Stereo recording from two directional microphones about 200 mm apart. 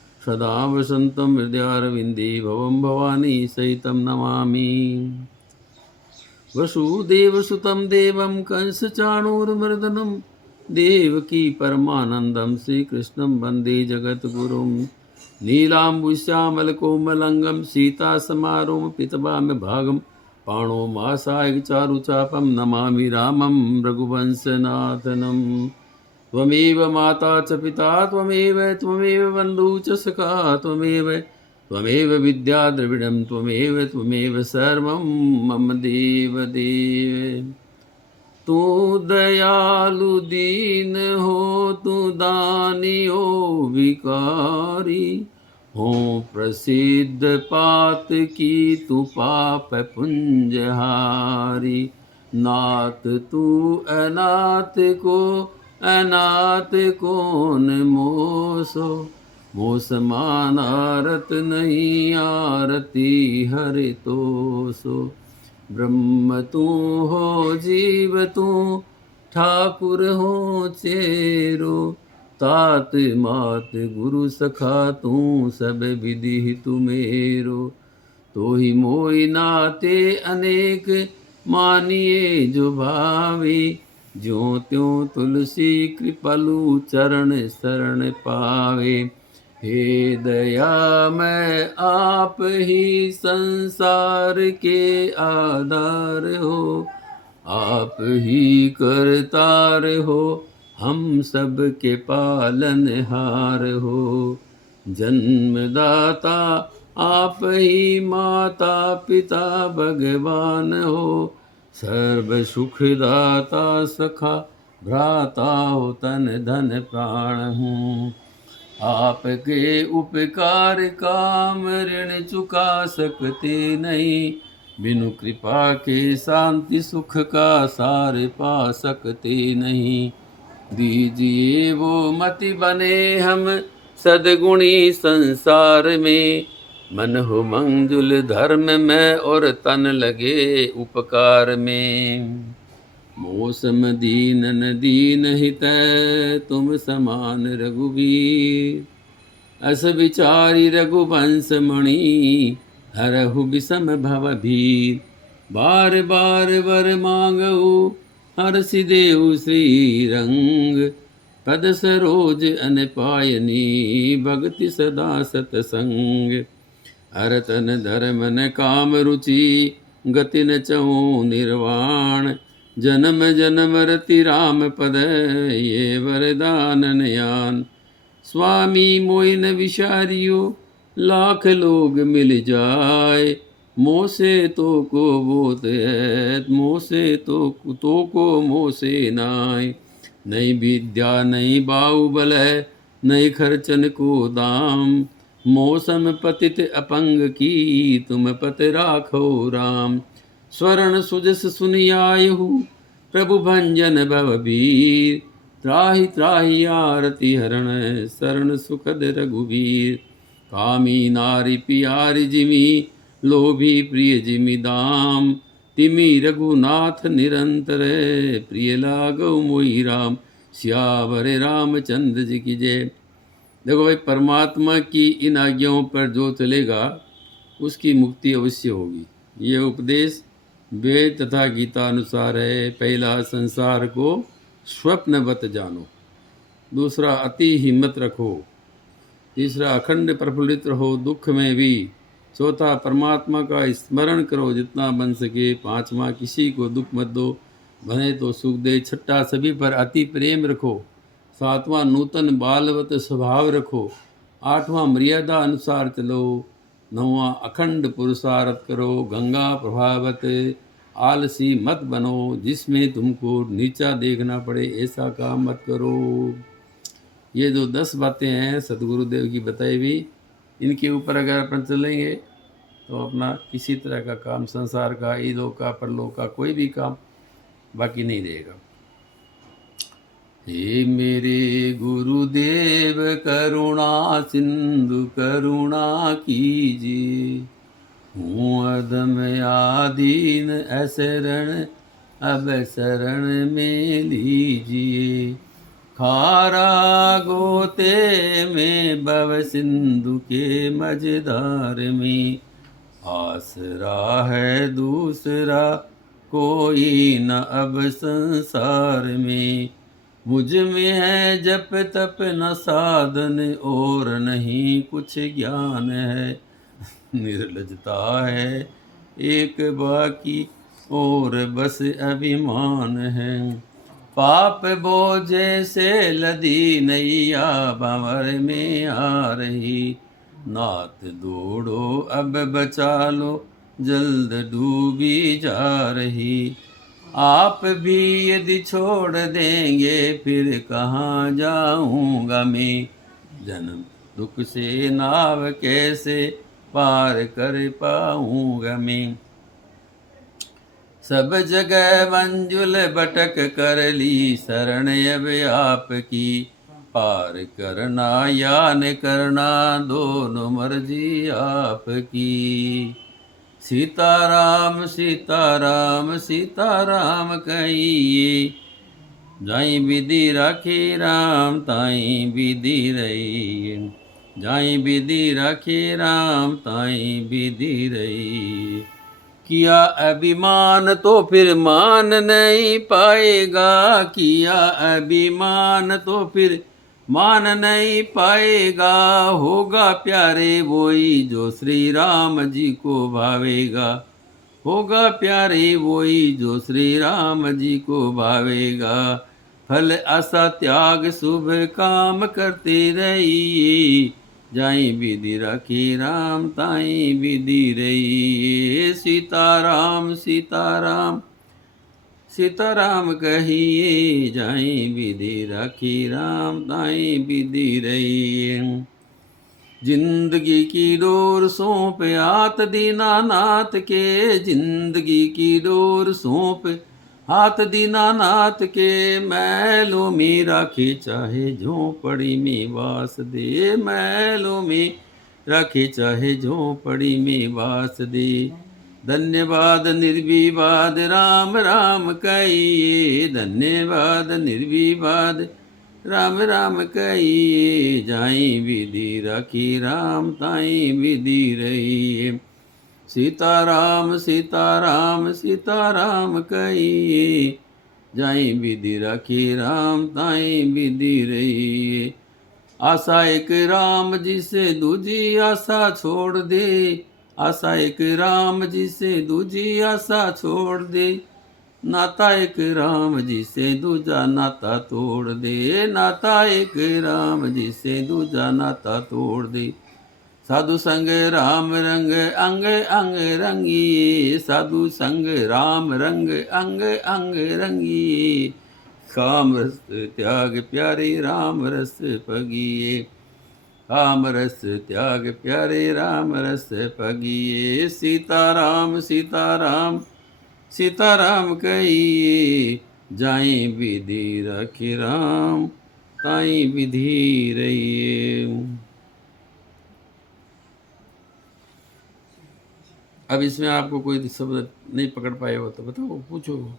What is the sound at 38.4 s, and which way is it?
Mantra, 15° right (ahead or behind).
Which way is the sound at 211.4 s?
20° right (ahead or behind).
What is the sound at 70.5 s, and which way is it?
Mantra, 15° right (ahead or behind).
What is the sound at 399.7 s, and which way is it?
Speech, 15° right (ahead or behind).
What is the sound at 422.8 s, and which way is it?
Mantra, 15° right (ahead or behind).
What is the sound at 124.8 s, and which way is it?
Speech, 15° right (ahead or behind).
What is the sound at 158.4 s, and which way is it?
Speech, 30° right (ahead or behind).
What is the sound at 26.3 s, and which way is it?
Speech, 20° right (ahead or behind).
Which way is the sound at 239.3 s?
20° right (ahead or behind).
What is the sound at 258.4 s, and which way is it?
Speech, 25° right (ahead or behind).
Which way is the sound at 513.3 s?
10° right (ahead or behind).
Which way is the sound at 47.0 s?
15° right (ahead or behind).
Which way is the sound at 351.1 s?
15° right (ahead or behind).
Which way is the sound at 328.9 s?
15° right (ahead or behind).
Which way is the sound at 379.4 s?
15° right (ahead or behind).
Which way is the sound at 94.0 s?
15° right (ahead or behind).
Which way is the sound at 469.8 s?
15° right (ahead or behind).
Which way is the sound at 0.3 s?
15° right (ahead or behind).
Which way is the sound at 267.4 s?
20° right (ahead or behind).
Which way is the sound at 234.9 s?
20° right (ahead or behind).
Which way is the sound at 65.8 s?
20° right (ahead or behind).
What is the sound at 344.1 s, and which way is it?
Mantra, 10° right (ahead or behind).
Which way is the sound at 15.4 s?
20° right (ahead or behind).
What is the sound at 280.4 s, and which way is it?
Speech, 15° right (ahead or behind).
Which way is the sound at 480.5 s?
15° right (ahead or behind).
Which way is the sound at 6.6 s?
20° right (ahead or behind).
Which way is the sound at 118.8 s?
15° right (ahead or behind).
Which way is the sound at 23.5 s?
20° right (ahead or behind).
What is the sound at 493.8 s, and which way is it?
Speech, 15° right (ahead or behind).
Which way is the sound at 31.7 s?
15° right (ahead or behind).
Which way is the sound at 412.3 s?
15° right (ahead or behind).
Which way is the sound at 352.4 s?
15° right (ahead or behind).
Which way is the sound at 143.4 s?
20° right (ahead or behind).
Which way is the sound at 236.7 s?
20° right (ahead or behind).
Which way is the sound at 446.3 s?
15° right (ahead or behind).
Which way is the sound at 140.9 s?
5° right (ahead or behind).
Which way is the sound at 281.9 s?
20° right (ahead or behind).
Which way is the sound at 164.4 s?
25° right (ahead or behind).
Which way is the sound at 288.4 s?
20° right (ahead or behind).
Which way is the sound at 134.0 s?
10° right (ahead or behind).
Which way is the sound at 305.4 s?
15° right (ahead or behind).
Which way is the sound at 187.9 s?
20° right (ahead or behind).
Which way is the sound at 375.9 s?
10° right (ahead or behind).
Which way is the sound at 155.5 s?
35° right (ahead or behind).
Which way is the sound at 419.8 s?
15° right (ahead or behind).